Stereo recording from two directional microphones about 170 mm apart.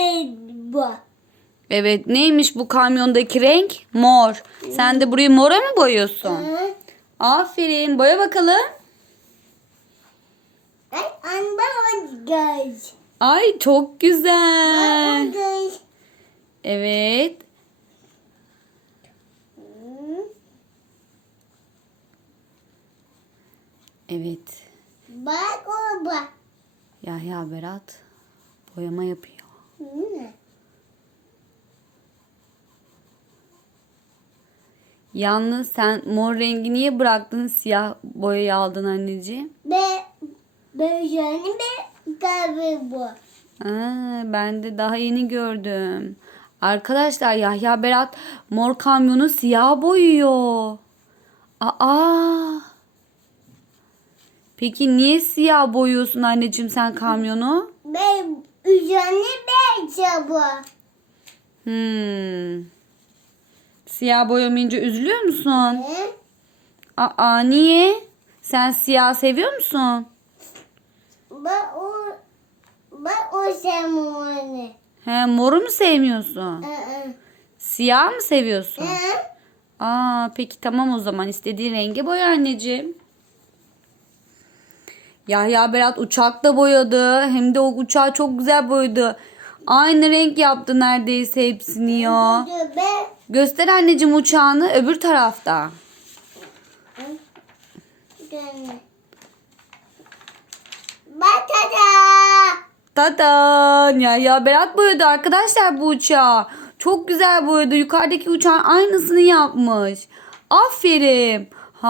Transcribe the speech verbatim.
Bu. Evet, neymiş bu kamyondaki renk? Mor. Sen de burayı mora mı boyuyorsun? Hı. Aferin. Boya bakalım. Ay çok güzel. Evet. Evet. Bak o bak. Yahya Berat boyama yapıyor. Yalnız sen mor rengi niye bıraktın, siyah boyayı aldın anneciğim? Be, böyle bir kahve bu. Aa, ben de daha yeni gördüm. Arkadaşlar Yahya Berat mor kamyonu siyah boyuyor. Aa. Peki niye siyah boyuyorsun anneciğim sen kamyonu? Ben üzerine beyaz bu. Hmm. Siyah boyamayınca üzülüyor musun? Ne? Aa niye? Sen siyah seviyor musun? Ben o ben o sevmiyorum. He, moru mu sevmiyorsun? Hı. Siyah mı seviyorsun? Hı. Aa peki tamam o zaman istediğin rengi boya anneciğim. Yahya Berat uçakla boyadı. Hem de o uçağı çok güzel boyadı. Aynı renk yaptı neredeyse hepsini ya. Göster anneciğim uçağını öbür tarafta. Tadan. Yahya Berat boyadı arkadaşlar bu uçağı. Çok güzel boyadı. Yukarıdaki uçağın aynısını yapmış. Aferin.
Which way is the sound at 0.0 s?
30° left (ahead or behind).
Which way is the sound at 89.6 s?
25° right (ahead or behind).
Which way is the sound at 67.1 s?
15° right (ahead or behind).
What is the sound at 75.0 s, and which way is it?
Speech, 15° right (ahead or behind).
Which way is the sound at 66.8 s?
15° right (ahead or behind).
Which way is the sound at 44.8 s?
15° right (ahead or behind).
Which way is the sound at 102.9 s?
20° right (ahead or behind).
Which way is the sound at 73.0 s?
15° left (ahead or behind).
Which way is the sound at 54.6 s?
15° right (ahead or behind).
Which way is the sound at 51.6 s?
15° right (ahead or behind).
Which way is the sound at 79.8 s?
10° right (ahead or behind).